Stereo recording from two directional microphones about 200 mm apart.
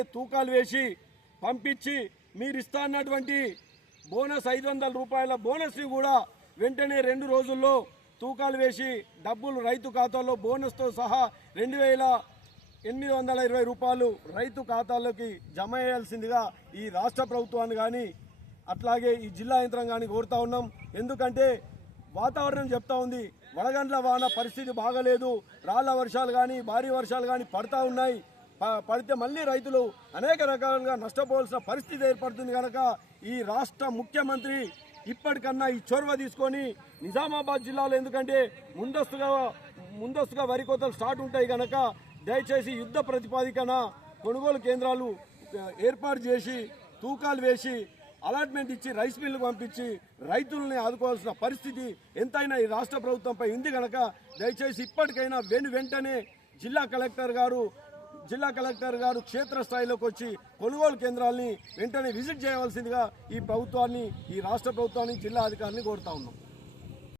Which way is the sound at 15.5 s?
10° left (ahead or behind).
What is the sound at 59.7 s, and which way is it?
Speech, 5° left (ahead or behind).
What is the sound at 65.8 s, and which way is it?
Speech, 20° left (ahead or behind).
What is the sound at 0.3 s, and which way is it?
A man's voice, 30° left (ahead or behind).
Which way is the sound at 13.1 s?
30° left (ahead or behind).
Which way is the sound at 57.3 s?
10° left (ahead or behind).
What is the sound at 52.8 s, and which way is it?
Speech, 25° left (ahead or behind).